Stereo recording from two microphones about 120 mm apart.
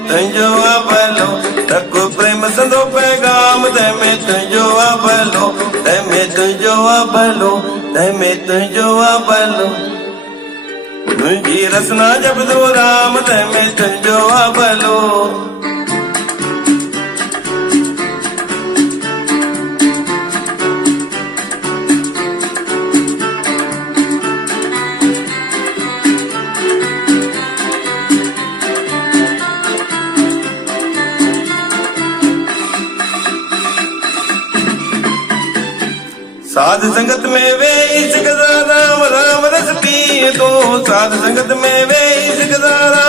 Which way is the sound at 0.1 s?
25° left (ahead or behind).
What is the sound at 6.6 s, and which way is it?
Music, 25° left (ahead or behind).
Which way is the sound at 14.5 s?
40° left (ahead or behind).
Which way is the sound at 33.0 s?
40° left (ahead or behind).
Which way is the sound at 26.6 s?
40° left (ahead or behind).